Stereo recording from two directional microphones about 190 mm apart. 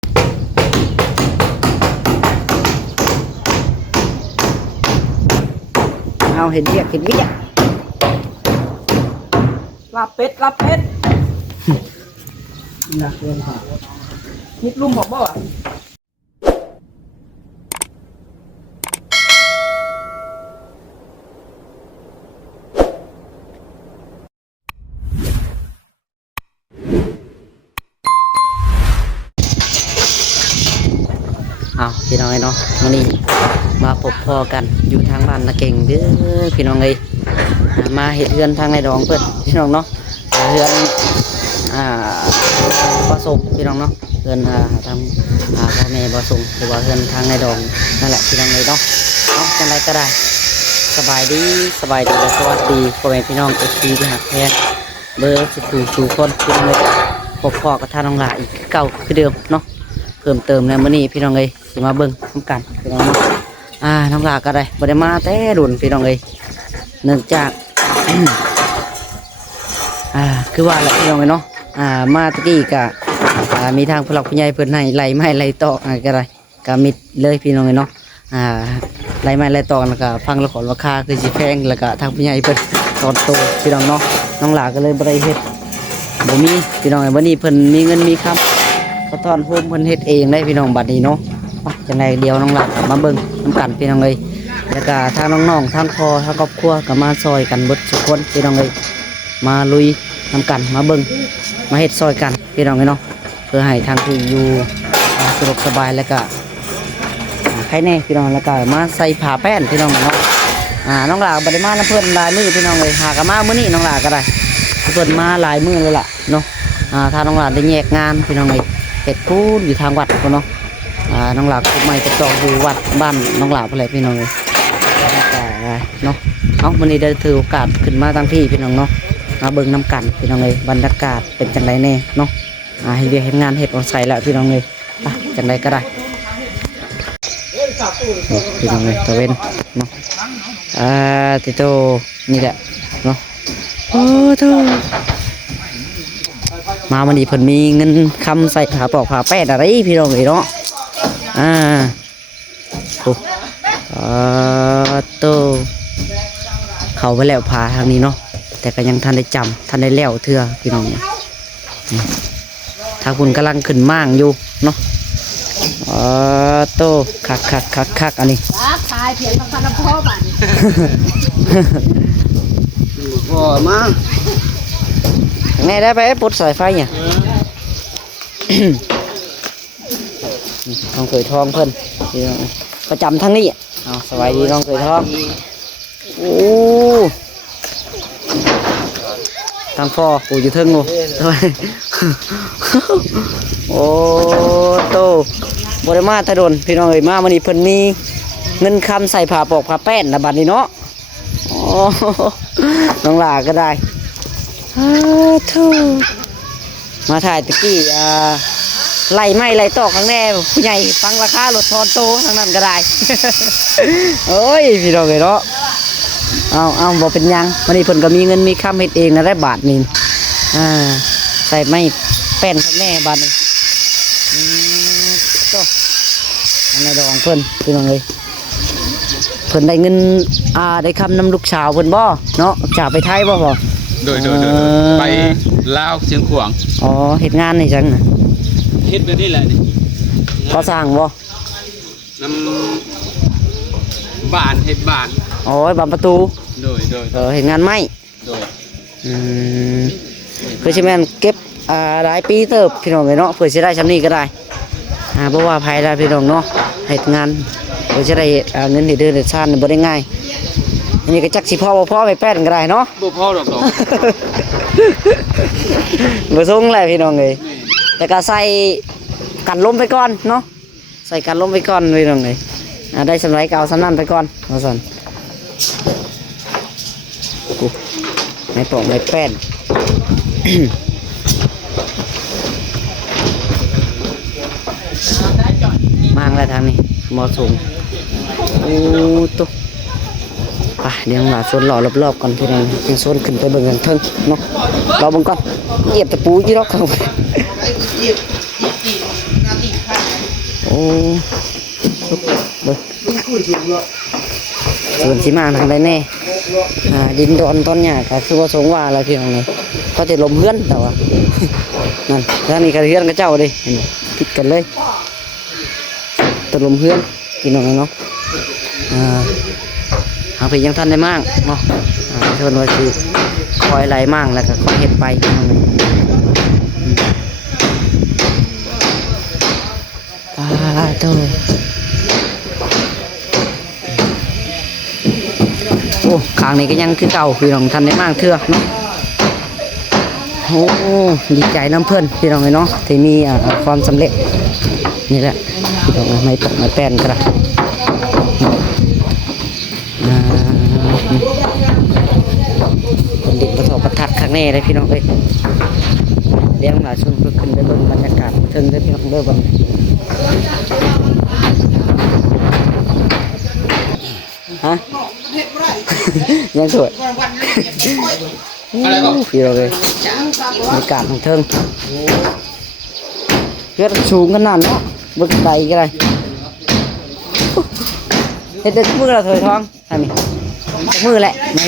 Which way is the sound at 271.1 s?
Centre (ahead or behind).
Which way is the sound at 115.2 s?
Centre (ahead or behind).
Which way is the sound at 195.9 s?
Centre (ahead or behind).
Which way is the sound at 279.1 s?
10° right (ahead or behind).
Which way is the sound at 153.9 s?
Centre (ahead or behind).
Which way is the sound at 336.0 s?
5° left (ahead or behind).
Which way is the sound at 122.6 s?
Centre (ahead or behind).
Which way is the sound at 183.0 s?
10° left (ahead or behind).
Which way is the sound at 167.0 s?
5° left (ahead or behind).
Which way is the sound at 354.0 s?
Centre (ahead or behind).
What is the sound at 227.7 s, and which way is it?
Speech, 20° right (ahead or behind).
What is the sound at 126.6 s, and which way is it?
Speech, centre (ahead or behind).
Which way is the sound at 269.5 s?
10° left (ahead or behind).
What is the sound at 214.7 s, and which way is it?
Speech, centre (ahead or behind).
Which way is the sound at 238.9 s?
30° left (ahead or behind).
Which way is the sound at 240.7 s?
15° left (ahead or behind).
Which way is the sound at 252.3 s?
15° right (ahead or behind).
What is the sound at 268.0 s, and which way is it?
Speech, 5° right (ahead or behind).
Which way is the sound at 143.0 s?
10° right (ahead or behind).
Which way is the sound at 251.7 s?
25° right (ahead or behind).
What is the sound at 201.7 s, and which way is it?
Speech, centre (ahead or behind).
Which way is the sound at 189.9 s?
10° left (ahead or behind).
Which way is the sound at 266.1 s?
Centre (ahead or behind).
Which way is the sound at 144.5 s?
10° left (ahead or behind).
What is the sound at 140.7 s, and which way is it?
Speech, 5° right (ahead or behind).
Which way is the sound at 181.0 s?
5° left (ahead or behind).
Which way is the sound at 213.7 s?
10° left (ahead or behind).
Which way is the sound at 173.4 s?
5° left (ahead or behind).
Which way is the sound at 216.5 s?
10° left (ahead or behind).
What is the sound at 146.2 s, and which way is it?
Speech, 10° left (ahead or behind).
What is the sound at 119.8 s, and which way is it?
Speech, 5° left (ahead or behind).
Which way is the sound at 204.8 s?
15° left (ahead or behind).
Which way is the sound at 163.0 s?
Centre (ahead or behind).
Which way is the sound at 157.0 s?
Centre (ahead or behind).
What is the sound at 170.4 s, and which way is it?
Speech, 15° left (ahead or behind).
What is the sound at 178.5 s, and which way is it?
Speech, centre (ahead or behind).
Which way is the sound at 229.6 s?
10° right (ahead or behind).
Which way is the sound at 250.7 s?
Centre (ahead or behind).